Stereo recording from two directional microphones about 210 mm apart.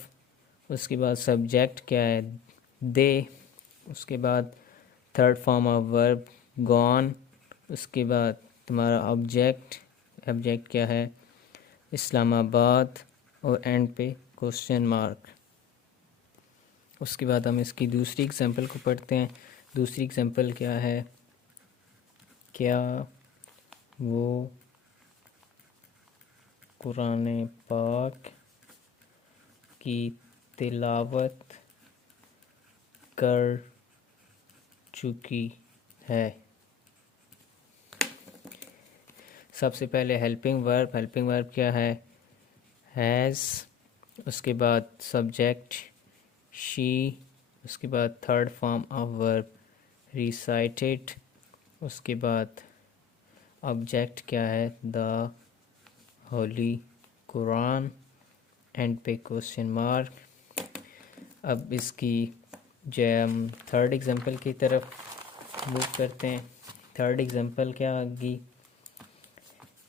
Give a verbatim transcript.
उसके बाद सब्जेक्ट क्या है, दे, उसके बाद third form of verb gone, उसके बाद तुम्हारा ऑब्जेक्ट, ऑब्जेक्ट क्या है, इस्लामाबाद, और एंड पे क्वेश्चन मार्क। उसके बाद हम इसकी दूसरी एग्जांपल को पढ़ते हैं। दूसरी एग्जांपल क्या है, क्या वो कुरान पाक की तिलावत कर चुकी है। सबसे पहले हेल्पिंग वर्ब, हेल्पिंग वर्ब क्या है, हैज़, उसके बाद सब्जेक्ट शी, उसके बाद third form of verb recited, उसके बाद ऑब्जेक्ट क्या है, द होली कुरान, एंड पे क्वेश्चन मार्क। अब इसकी जो हम थर्ड एग्जांपल की तरफ मूव करते हैं। थर्ड एग्जांपल क्या होगी,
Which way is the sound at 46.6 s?
40° left (ahead or behind).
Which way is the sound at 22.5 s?
40° left (ahead or behind).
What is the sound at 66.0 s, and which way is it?
Speech, 40° left (ahead or behind).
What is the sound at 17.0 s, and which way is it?
Speech, 45° left (ahead or behind).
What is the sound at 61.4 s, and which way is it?
Speech, 45° left (ahead or behind).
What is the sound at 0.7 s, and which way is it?
Speech, 40° left (ahead or behind).